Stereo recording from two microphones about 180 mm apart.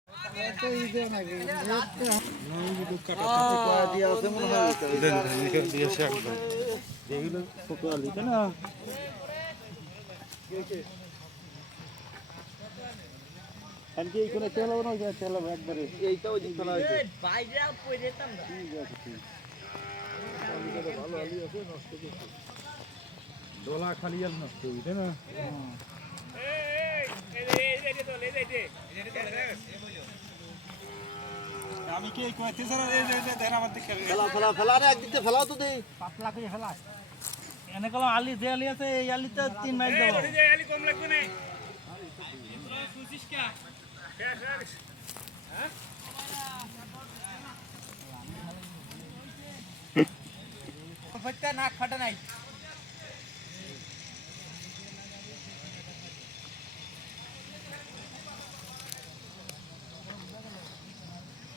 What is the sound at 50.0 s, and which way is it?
Speech, centre (ahead or behind).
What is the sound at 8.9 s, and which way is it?
Vehicle, 40° left (ahead or behind).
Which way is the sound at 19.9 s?
50° left (ahead or behind).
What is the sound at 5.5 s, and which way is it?
Speech, 55° right (ahead or behind).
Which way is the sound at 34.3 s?
30° left (ahead or behind).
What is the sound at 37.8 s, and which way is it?
Speech, 5° left (ahead or behind).